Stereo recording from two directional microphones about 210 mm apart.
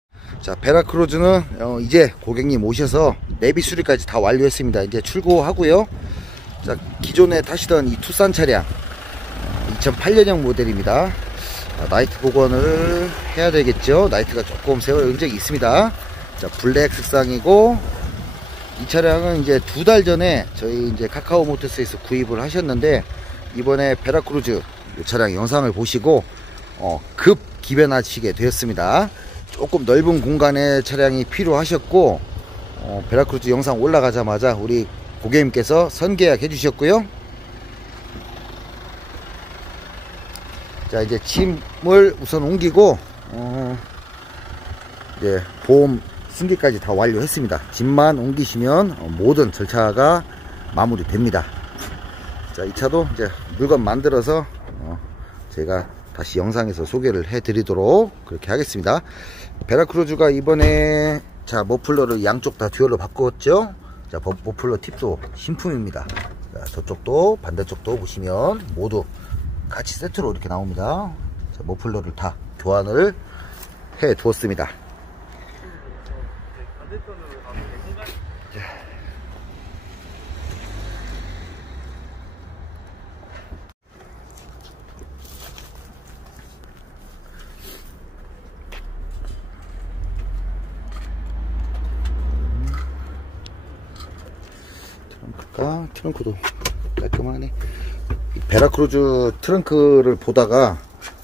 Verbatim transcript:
자, 베라크루즈는 어, 이제 고객님 오셔서 내비 수리까지 다 완료했습니다. 이제 출고하고요. 자, 기존에 타시던 이 투싼 차량 이천팔 년형 모델입니다. 자, 나이트 복원을 해야 되겠죠. 나이트가 조금 세월 흔적이 있습니다. 자, 블랙 색상이고, 이 차량은 이제 두 달 전에 저희 이제 카카오 모터스에서 구입을 하셨는데, 이번에 베라크루즈 이 차량 영상을 보시고 어, 급 기변하시게 되었습니다. 조금 넓은 공간의 차량이 필요하셨고, 어, 베라크루즈 영상 올라가자마자 우리 고객님께서 선계약 해주셨고요. 자, 이제 짐을 우선 옮기고 어, 이제 보험 승계까지 다 완료했습니다. 짐만 옮기시면 어, 모든 절차가 마무리됩니다. 자, 이 차도 이제 물건 만들어서 어, 제가 다시 영상에서 소개를 해 드리도록 그렇게 하겠습니다. 베라크루즈가 이번에 자, 머플러를 양쪽 다 듀얼로 바꿨죠. 자, 머플러 팁도 신품입니다. 자, 저쪽도 반대쪽도 보시면 모두 같이 세트로 이렇게 나옵니다. 자, 머플러를 다 교환을 해 두었습니다. 트렁크가, 트렁크도 깔끔하네. 베라크루즈 트렁크를 보다가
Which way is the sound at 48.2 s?
25° left (ahead or behind).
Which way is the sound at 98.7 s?
30° left (ahead or behind).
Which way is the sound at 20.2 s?
Centre (ahead or behind).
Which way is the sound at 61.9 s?
20° left (ahead or behind).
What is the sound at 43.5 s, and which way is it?
Speech, 5° left (ahead or behind).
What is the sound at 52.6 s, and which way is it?
Speech, 15° left (ahead or behind).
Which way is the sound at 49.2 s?
25° left (ahead or behind).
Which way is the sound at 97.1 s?
45° left (ahead or behind).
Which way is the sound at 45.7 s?
20° left (ahead or behind).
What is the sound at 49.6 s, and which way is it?
Speech, 10° left (ahead or behind).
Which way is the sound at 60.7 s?
20° left (ahead or behind).